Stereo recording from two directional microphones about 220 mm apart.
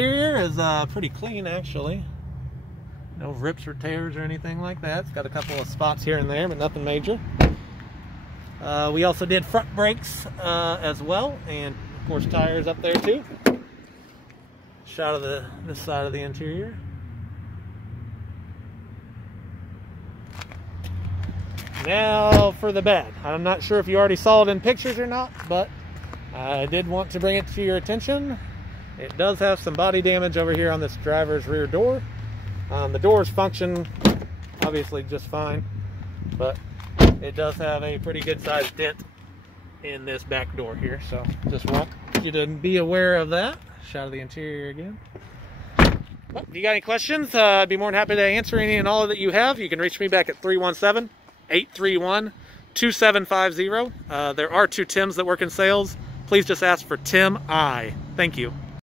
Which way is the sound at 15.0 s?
10° right (ahead or behind).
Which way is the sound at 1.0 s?
25° right (ahead or behind).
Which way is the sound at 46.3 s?
5° right (ahead or behind).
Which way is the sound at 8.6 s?
15° right (ahead or behind).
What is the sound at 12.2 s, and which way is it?
Speech, 25° right (ahead or behind).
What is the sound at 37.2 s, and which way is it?
Speech, 5° right (ahead or behind).